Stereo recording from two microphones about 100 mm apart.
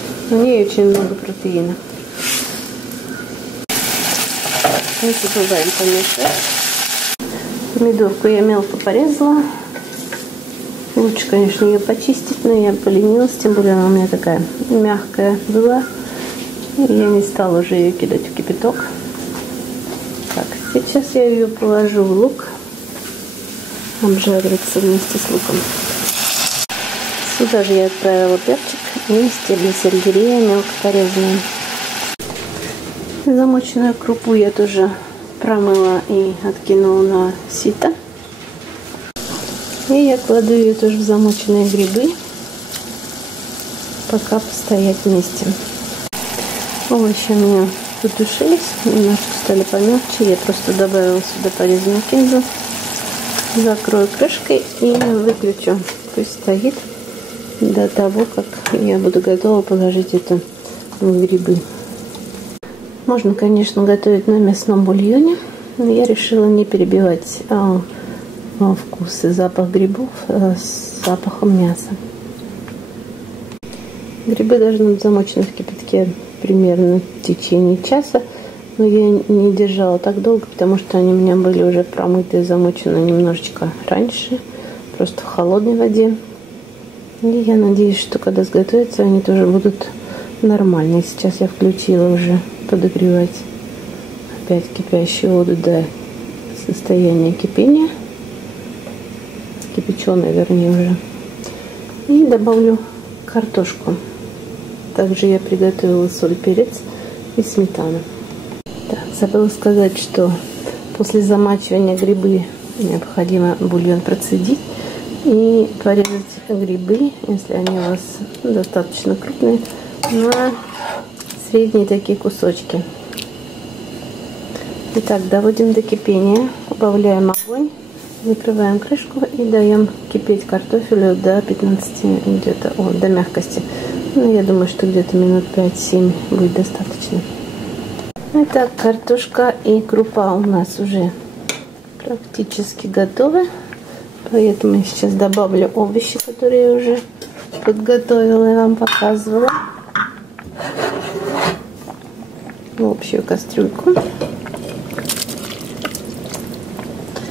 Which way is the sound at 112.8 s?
25° left (ahead or behind).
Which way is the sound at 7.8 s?
20° left (ahead or behind).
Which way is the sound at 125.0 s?
20° left (ahead or behind).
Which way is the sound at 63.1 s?
25° left (ahead or behind).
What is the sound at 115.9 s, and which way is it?
A woman's voice, 30° left (ahead or behind).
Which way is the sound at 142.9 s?
15° left (ahead or behind).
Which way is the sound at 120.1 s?
15° left (ahead or behind).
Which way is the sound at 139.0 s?
25° left (ahead or behind).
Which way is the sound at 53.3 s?
10° left (ahead or behind).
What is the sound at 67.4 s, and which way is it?
Speech, 25° left (ahead or behind).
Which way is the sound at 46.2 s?
5° left (ahead or behind).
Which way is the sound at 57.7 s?
20° left (ahead or behind).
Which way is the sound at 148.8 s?
35° left (ahead or behind).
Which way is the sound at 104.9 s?
25° left (ahead or behind).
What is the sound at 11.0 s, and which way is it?
A woman's voice, 25° left (ahead or behind).